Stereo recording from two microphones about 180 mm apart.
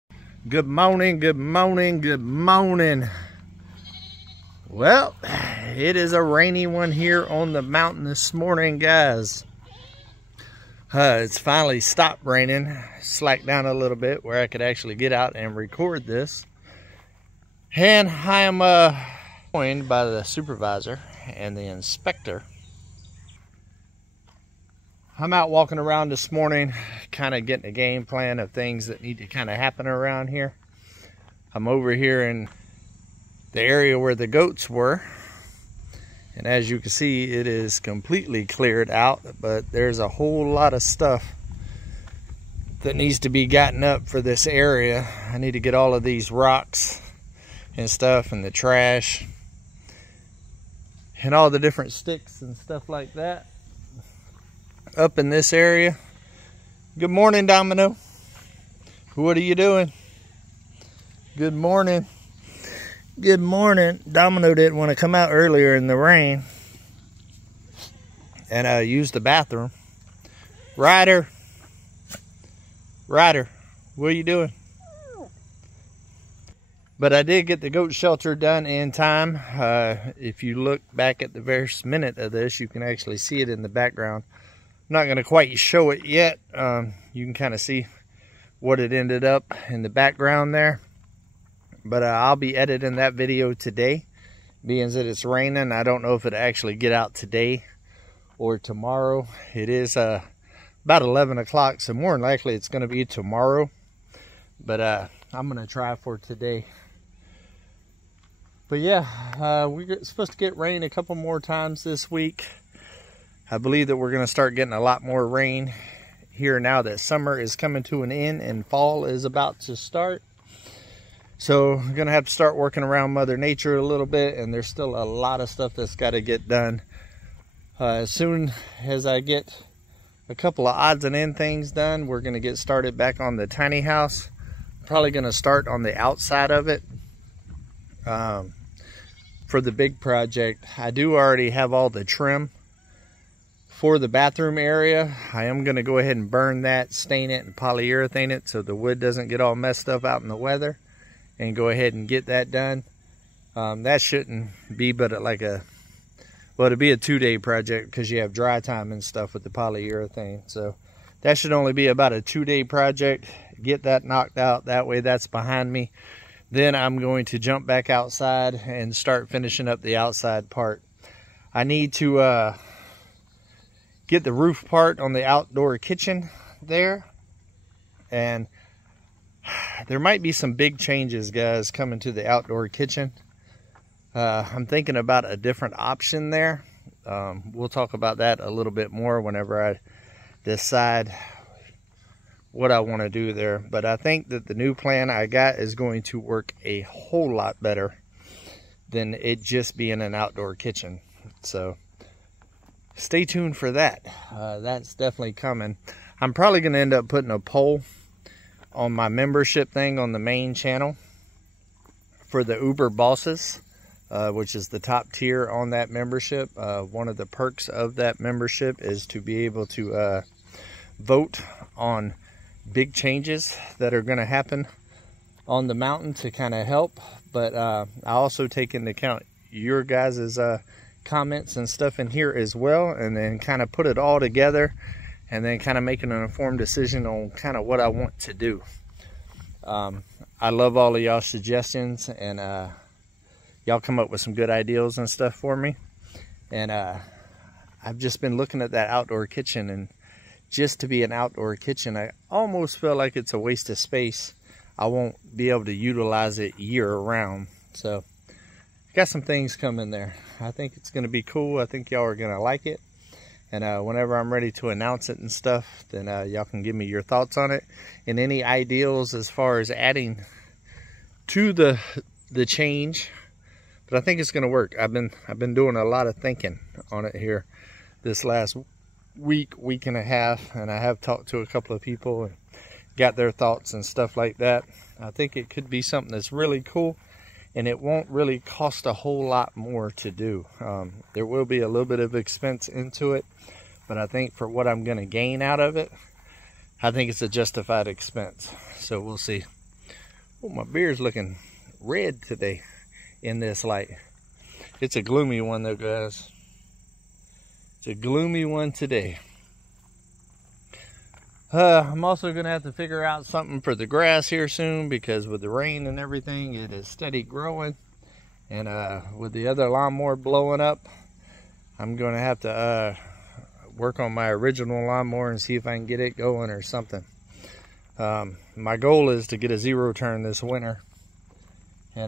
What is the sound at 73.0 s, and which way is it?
Speech, 10° right (ahead or behind).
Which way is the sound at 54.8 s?
10° right (ahead or behind).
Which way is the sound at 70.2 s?
5° right (ahead or behind).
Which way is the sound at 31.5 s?
10° right (ahead or behind).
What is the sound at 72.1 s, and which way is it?
Cricket, 10° left (ahead or behind).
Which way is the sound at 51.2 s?
15° right (ahead or behind).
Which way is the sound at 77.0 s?
5° right (ahead or behind).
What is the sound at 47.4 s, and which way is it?
Speech, 10° right (ahead or behind).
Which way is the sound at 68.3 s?
15° right (ahead or behind).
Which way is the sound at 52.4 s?
10° right (ahead or behind).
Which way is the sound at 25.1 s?
15° right (ahead or behind).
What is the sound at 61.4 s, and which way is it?
Speech, 5° right (ahead or behind).